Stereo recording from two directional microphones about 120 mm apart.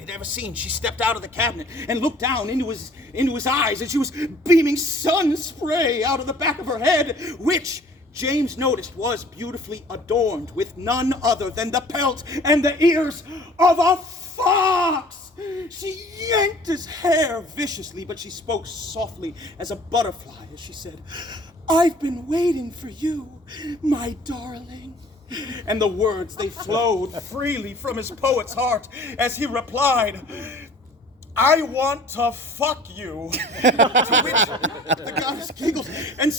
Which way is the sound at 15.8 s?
30° right (ahead or behind).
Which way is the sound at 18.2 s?
35° right (ahead or behind).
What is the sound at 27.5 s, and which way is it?
A man's voice, 20° right (ahead or behind).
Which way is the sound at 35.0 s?
30° right (ahead or behind).